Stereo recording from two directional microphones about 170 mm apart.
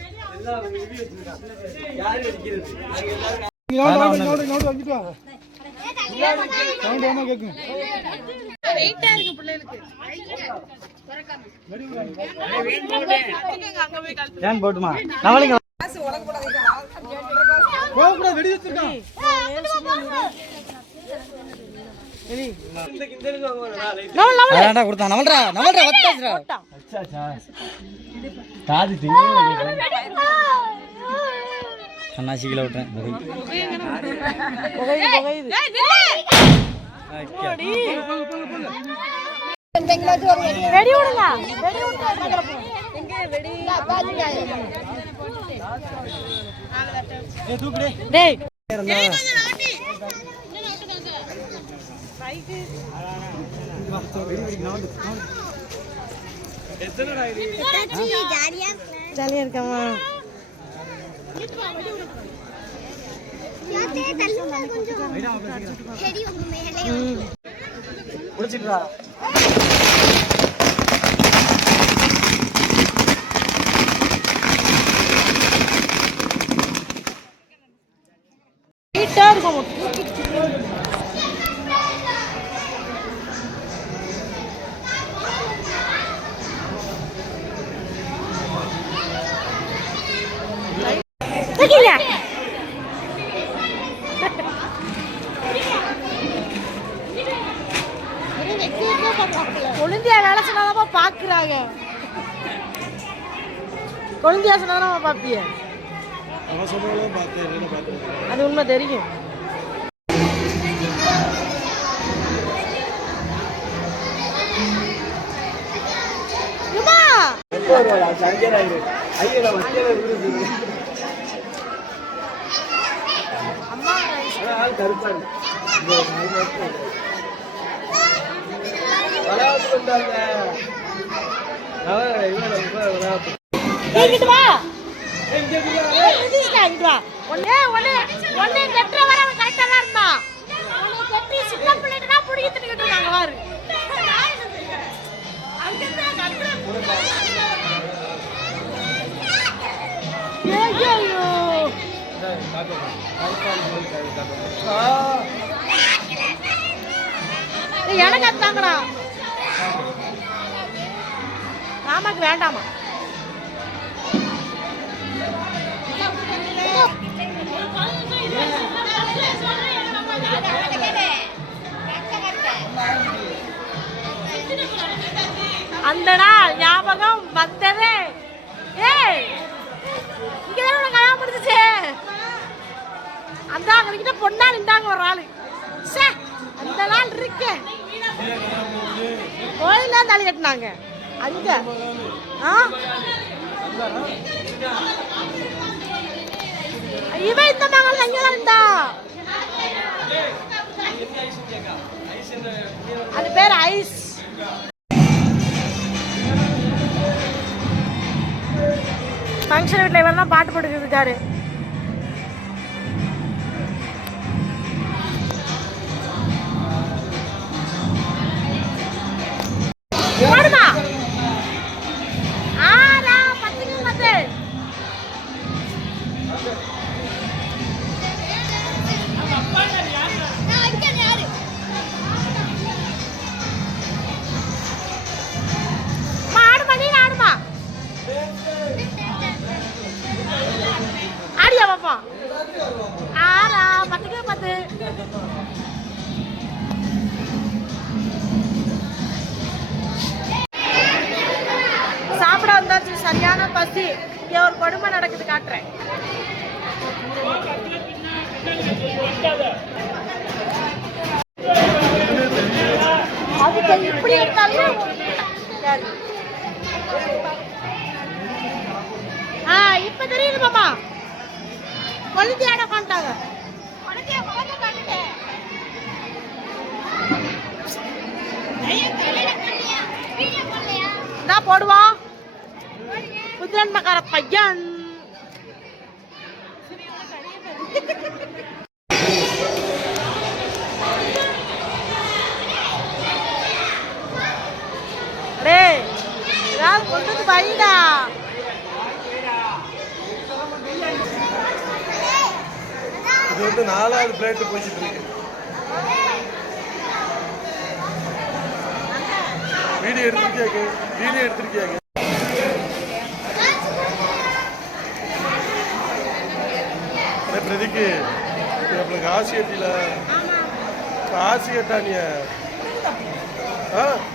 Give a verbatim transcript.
போட்டுமா வெடி வச்சிருக்கான் கொடுத்தான் நவல்றா நவல்றா வத்தாச்சுடா அச்சா காது திங்க கண்ணாசிக்கல விட்டேன் புகை புகை இது ஓடி வெடி விடுங்க வெடி விட்டு எங்க வெடி பாருங்க ஏய் தூக்குடே டேய் பைக் வெடி வெடி நாடு எத்தனடா இது ஜாலியா ஜாலியா இருக்கமா யாத்தே தள்ளுங்க கொஞ்சம் செடி உங்க மேலே புடிச்சிட்டா ஹீட்டா இருக்கும் கொழுந்தியா வேலை சொன்னாதான் பாக்குறாங்க கொழுந்தியா சொன்னாதான் பாப்பிய அது உண்மை தெரியும் கருப்பாரு எனக்கு அத்தாங்கடா ஆமாக்கு வேண்டாமா அந்த நாள் ஞாபகம் வந்ததே ஏய் இங்க தான் கல்யாணம் முடிஞ்சிச்சே. அந்த அவங்கிட்ட பொண்ணா நின்றாங்க ஒரு ஆளு. சே அந்த நாள் இருக்கே கோயில தாலி கட்டினாங்க அங்க. இவன் இந்த மகள் அங்க தான் இருந்தா. அது பேர் ஐஸ். ஃபங்க்ஷன் வீட்டில் இவன் தான் பாட்டு போட்டுக்கிட்டு இருக்காரு. சாப்பிட வந்தாச்சு, சரியான பசி. இங்க ஒரு கொடுமை நடக்குது, காட்டுறேன். அதுக்கு இப்படி எடுத்தாலும் இப்ப தெரியுது மாமா. கொளுத்தியாட கொண்டாங்க போடுவான் புதுரன்மக்கார பையன். ஏதாவது கொண்டு வைடா. இது வந்து நாலாவது பிளேட் போயிட்டு இருக்கு. வீடியோ எடுத்துருக்கியாங்க வீடியோ எடுத்துருக்கியாங்க பிரதிக்கு நம்மளுக்கு ஆசி கட்டில ஆசி கட்டானிய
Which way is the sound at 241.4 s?
5° right (ahead or behind).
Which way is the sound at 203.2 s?
10° left (ahead or behind).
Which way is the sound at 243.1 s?
Centre (ahead or behind).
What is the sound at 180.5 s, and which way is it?
Children playing, centre (ahead or behind).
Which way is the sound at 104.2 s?
30° right (ahead or behind).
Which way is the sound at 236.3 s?
5° left (ahead or behind).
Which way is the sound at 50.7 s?
65° right (ahead or behind).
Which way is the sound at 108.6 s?
20° right (ahead or behind).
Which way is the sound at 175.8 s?
5° right (ahead or behind).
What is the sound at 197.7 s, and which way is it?
Speech, 15° right (ahead or behind).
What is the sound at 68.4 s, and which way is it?
Speech, 15° left (ahead or behind).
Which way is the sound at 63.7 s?
50° left (ahead or behind).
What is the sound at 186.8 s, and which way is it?
Speech, centre (ahead or behind).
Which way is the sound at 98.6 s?
30° left (ahead or behind).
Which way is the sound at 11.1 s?
45° right (ahead or behind).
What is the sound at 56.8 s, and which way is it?
Speech, 75° right (ahead or behind).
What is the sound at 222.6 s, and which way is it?
Child singing, 10° right (ahead or behind).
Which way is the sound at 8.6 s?
30° left (ahead or behind).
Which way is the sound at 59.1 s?
20° left (ahead or behind).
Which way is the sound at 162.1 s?
10° right (ahead or behind).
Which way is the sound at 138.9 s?
5° right (ahead or behind).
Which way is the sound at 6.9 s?
45° left (ahead or behind).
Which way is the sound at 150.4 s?
5° right (ahead or behind).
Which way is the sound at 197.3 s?
5° right (ahead or behind).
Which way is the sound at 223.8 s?
10° right (ahead or behind).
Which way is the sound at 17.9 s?
50° left (ahead or behind).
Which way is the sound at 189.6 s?
30° right (ahead or behind).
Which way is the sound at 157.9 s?
10° right (ahead or behind).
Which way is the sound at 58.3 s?
55° left (ahead or behind).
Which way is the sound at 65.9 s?
65° left (ahead or behind).